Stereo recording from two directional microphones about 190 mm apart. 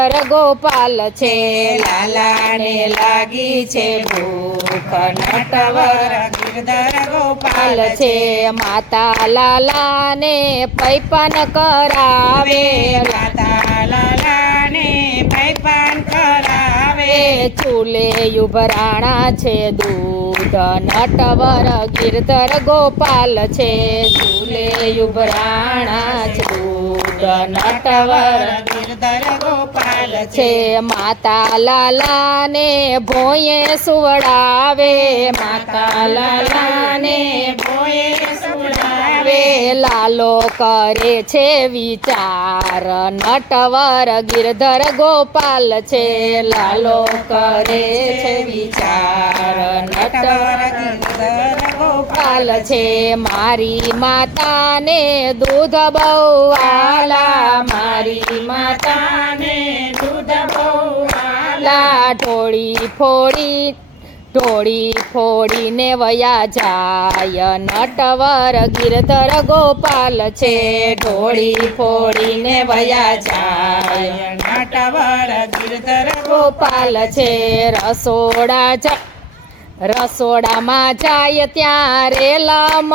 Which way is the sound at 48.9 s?
55° left (ahead or behind).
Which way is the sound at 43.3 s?
5° right (ahead or behind).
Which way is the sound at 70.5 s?
55° left (ahead or behind).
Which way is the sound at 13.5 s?
55° left (ahead or behind).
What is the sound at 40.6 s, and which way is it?
Speech, 5° right (ahead or behind).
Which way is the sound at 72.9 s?
55° left (ahead or behind).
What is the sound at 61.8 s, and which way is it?
Speech, 5° right (ahead or behind).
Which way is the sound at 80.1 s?
5° right (ahead or behind).